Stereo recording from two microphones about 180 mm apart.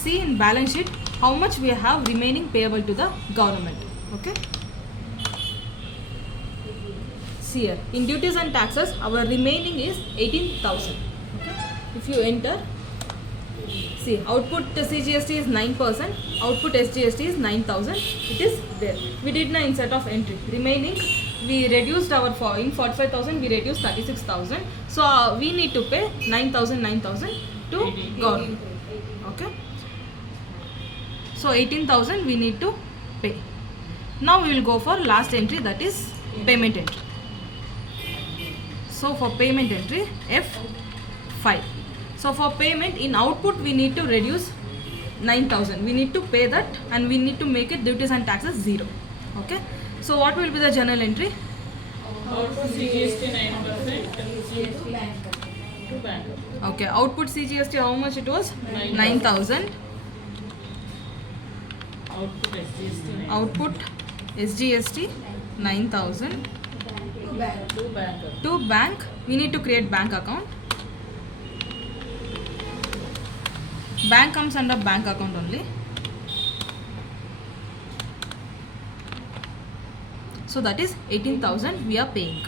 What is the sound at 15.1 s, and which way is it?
A woman's voice, 30° left (ahead or behind).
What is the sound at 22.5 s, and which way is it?
A woman's voice, 40° left (ahead or behind).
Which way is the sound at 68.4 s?
60° left (ahead or behind).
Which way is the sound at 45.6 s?
60° left (ahead or behind).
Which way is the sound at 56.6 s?
60° left (ahead or behind).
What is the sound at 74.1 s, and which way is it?
A woman's voice, 45° left (ahead or behind).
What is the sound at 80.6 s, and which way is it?
A woman's voice, 60° left (ahead or behind).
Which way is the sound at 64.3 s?
60° left (ahead or behind).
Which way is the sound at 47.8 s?
50° left (ahead or behind).